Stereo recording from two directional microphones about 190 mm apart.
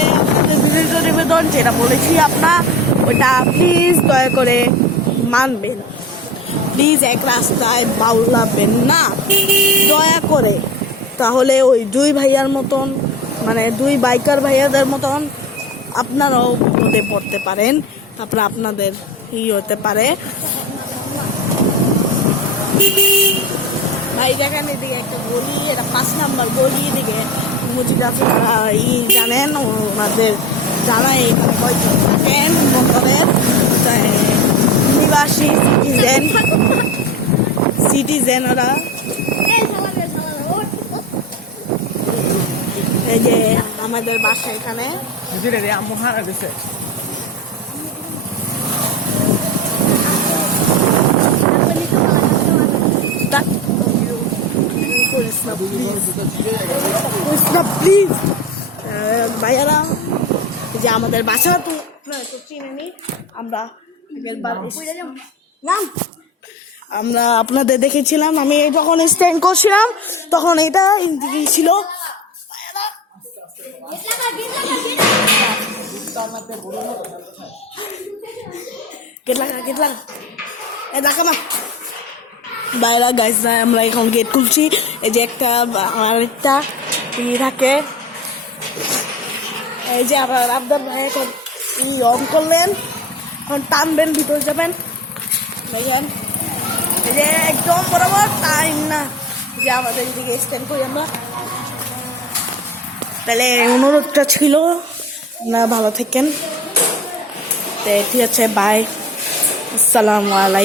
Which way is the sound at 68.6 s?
50° left (ahead or behind).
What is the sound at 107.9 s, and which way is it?
Speech, centre (ahead or behind).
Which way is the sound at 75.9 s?
20° left (ahead or behind).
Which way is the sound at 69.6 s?
10° left (ahead or behind).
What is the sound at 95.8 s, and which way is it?
Speech, 25° left (ahead or behind).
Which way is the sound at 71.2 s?
40° left (ahead or behind).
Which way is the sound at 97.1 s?
5° left (ahead or behind).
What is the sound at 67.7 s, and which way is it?
Speech, 45° left (ahead or behind).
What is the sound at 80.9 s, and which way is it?
A woman's voice, 45° left (ahead or behind).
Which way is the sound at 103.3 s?
Centre (ahead or behind).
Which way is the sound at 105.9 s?
Centre (ahead or behind).